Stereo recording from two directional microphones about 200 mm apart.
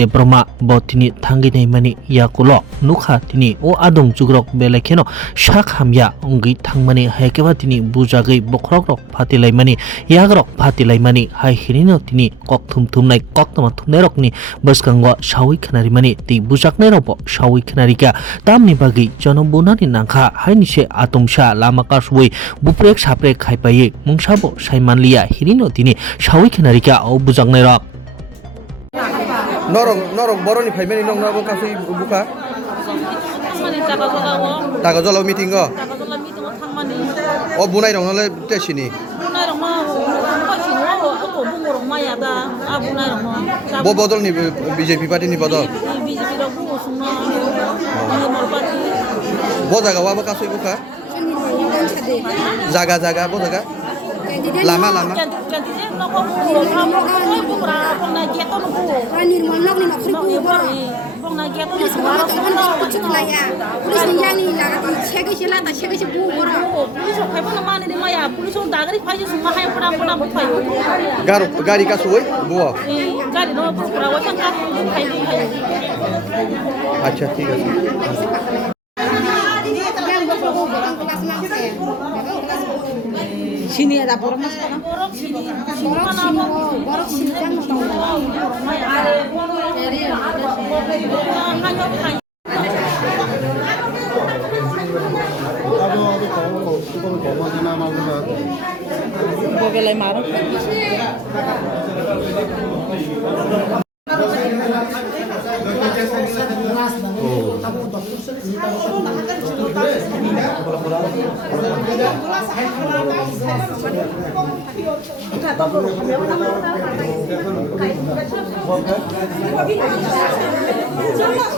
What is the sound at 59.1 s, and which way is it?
A woman's voice, 45° left (ahead or behind).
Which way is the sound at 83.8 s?
45° left (ahead or behind).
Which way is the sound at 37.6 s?
Centre (ahead or behind).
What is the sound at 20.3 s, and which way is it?
Speech, 40° right (ahead or behind).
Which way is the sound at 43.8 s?
Centre (ahead or behind).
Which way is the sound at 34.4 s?
Centre (ahead or behind).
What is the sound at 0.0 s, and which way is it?
Speech, 40° right (ahead or behind).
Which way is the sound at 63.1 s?
45° left (ahead or behind).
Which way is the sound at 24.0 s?
25° right (ahead or behind).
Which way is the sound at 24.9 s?
40° right (ahead or behind).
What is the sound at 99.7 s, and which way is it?
A woman's voice, 40° right (ahead or behind).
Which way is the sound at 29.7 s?
15° right (ahead or behind).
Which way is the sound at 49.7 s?
5° right (ahead or behind).